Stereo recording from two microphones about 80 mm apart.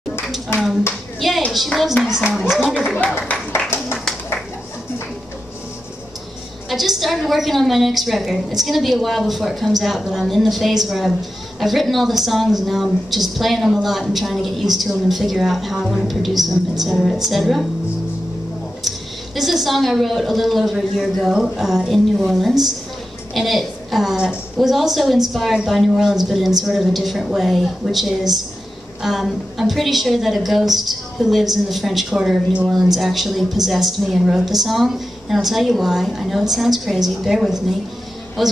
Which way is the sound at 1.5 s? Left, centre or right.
Centre.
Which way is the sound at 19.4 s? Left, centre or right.
Centre.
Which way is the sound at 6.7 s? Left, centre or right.
Centre.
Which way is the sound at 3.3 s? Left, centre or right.
Centre.